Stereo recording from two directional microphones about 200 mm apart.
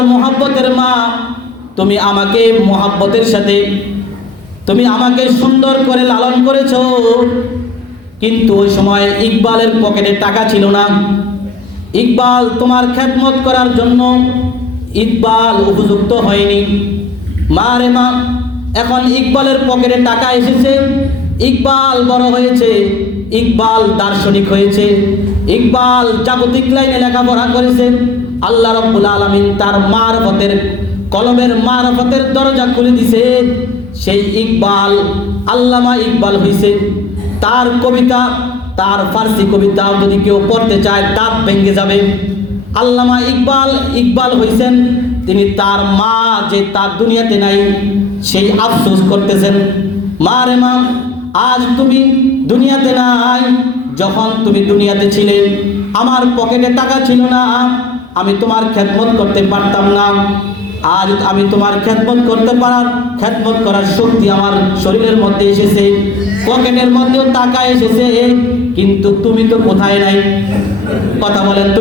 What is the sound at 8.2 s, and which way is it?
A man's voice, 30° left (ahead or behind).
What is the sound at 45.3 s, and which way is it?
Music, 30° left (ahead or behind).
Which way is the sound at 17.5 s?
30° left (ahead or behind).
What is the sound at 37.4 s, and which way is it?
Music, 30° left (ahead or behind).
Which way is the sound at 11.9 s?
30° left (ahead or behind).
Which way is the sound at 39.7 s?
30° left (ahead or behind).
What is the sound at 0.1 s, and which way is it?
A man's voice, 30° left (ahead or behind).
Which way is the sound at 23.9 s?
30° left (ahead or behind).